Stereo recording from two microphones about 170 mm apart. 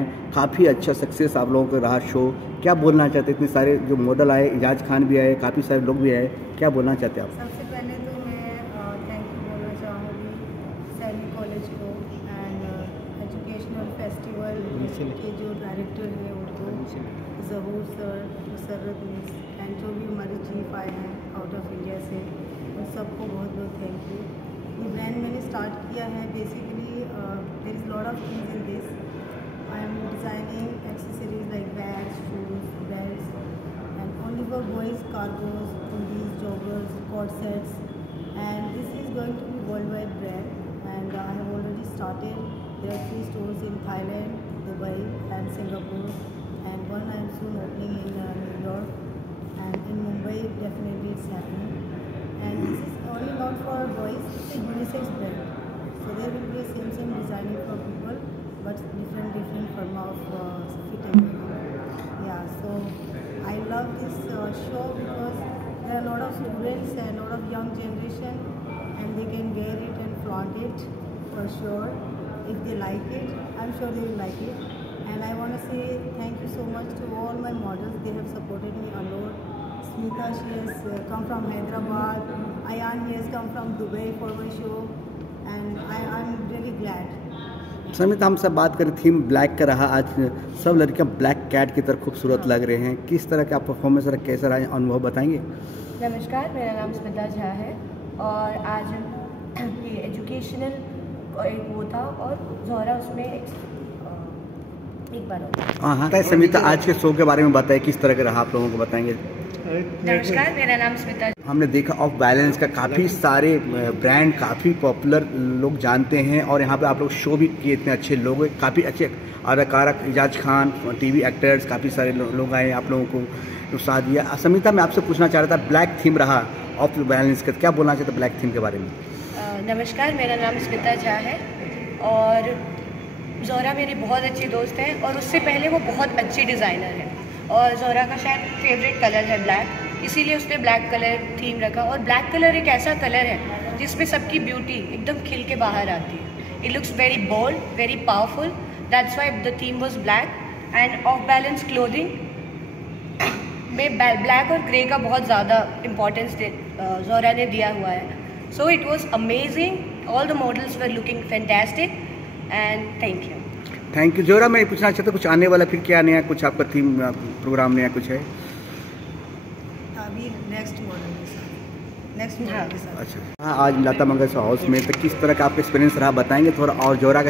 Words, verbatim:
काफ़ी अच्छा सक्सेस आप लोगों का रहा शो। क्या बोलना चाहते हैं? इतने सारे जो मॉडल आए, इजाज खान भी आए, काफ़ी सारे लोग भी आए, क्या बोलना चाहते हैं आप? सबसे पहले तो मैं थैंक यू बोलना चाहूँगी सैनिक कॉलेज को एंड एजुकेशनल फेस्टिवल के जो डायरेक्टर है उनको, ज़हूर सर, मुसर्रत मिस एंड जो भी हमारे चीफ आए हैं आउट ऑफ इंडिया से, उन सबको बहुत बहुत थैंक यू। ये ब्रांड मैंने स्टार्ट किया है basically there is lot of things in this. I am designing accessories like bags, shoes, belts, and only for boys, cargos, hoodies, joggers, corsets, and this is going to be worldwide brand. And I have already started. There are three stores in Thailand, Dubai, and Singapore, and one I am soon opening in uh, New York, and in Mumbai definitely it's happening. And this is only not for boys; it's a unisex brand. So there will be a same same designing for people, but different different form of uh, fitting. Yeah, so I love this uh, show because there are a lot of students and a lot of young generation, and they can wear it and flaunt it for sure. If they like it, I'm sure they will like it. And I want to say thank you so much to all my models. They have supported me a lot. Smita, she has uh, come from Hyderabad. Ayan, he has come from Dubai for my show, and I, I'm really glad. समित, हम सब बात करें, theme black का रहा, आज सब लड़कियां black cat की तरह खूबसूरत लग रहे हैं। किस तरह का परफॉर्मेंस रहा, कैसा रहा, अनुभव बताएंगे? नमस्कार, मेरा नाम स्मिता झा है और आज ये एजुकेशनल एक वो था और ज़ोहरा उसमें एक, एक बार हाँ हाँ समिता, आज के शो के बारे में बताइए, किस तरह का रहा, आप लोगों को बताएंगे? नमस्कार, मेरा नाम स्मिता। हमने देखा ऑफ बैलेंस का काफ़ी सारे ब्रांड काफ़ी पॉपुलर लोग जानते हैं और यहाँ पे आप लोग शो भी किए, इतने अच्छे लोग, काफ़ी अच्छे अदाकार, इजाज खान, टीवी एक्टर्स, काफ़ी सारे लोग आए, आप लोगों को उत्साह दिया। समिता, मैं आपसे पूछना चाह रहा था, ब्लैक थीम रहा ऑफ बैलेंस का, क्या बोलना चाहते ब्लैक थीम के बारे में? नमस्कार, मेरा नाम स्मिता झा है और ज़ोहरा मेरी बहुत अच्छी दोस्त है और उससे पहले वो बहुत अच्छी डिज़ाइनर है और ज़ोहरा का शायद फेवरेट कलर है ब्लैक, इसीलिए उसने ब्लैक कलर थीम रखा। और ब्लैक कलर एक ऐसा कलर है जिसमें सबकी ब्यूटी एकदम खिल के बाहर आती है। It looks very bold, very powerful, that's why the theme was black. End of balance clothing में ब्लैक और ग्रे का बहुत ज़्यादा इम्पोर्टेंस ज़ोहरा ने दिया हुआ है। So it was amazing, all the models were looking fantastic and thank you. Thank you. Zohra, मैं पूछना चाहता हूँ कुछ आने वाला, फिर क्या नया, कुछ आपका थीम प्रोग्राम नया कुछ है? अभी नेक्स्ट मॉडल के साथ नेक्स्ट मॉडल के साथ अच्छा हाँ, आज लता मंगेशकर हाउस में, तो किस तरह का आपका एक्सपीरियंस रहा, बताएंगे थोड़ा? और ज़ोहरा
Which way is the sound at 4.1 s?
35° left (ahead or behind).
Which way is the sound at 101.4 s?
10° left (ahead or behind).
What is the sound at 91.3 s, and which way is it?
A man's voice, 30° left (ahead or behind).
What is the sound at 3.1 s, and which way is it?
A man's voice, 20° left (ahead or behind).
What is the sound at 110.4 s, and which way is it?
A woman's voice, centre (ahead or behind).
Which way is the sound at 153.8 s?
5° left (ahead or behind).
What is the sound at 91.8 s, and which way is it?
A man's voice, 40° left (ahead or behind).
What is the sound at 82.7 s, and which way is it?
A woman's voice, 25° left (ahead or behind).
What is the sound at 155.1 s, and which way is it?
A man's voice, 5° left (ahead or behind).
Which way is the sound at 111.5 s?
25° left (ahead or behind).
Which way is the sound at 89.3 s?
40° left (ahead or behind).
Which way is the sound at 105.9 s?
35° left (ahead or behind).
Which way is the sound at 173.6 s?
20° left (ahead or behind).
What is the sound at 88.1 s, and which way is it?
Speech, 40° left (ahead or behind).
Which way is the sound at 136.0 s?
5° left (ahead or behind).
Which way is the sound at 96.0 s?
10° left (ahead or behind).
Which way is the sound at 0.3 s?
35° left (ahead or behind).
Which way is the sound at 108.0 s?
25° left (ahead or behind).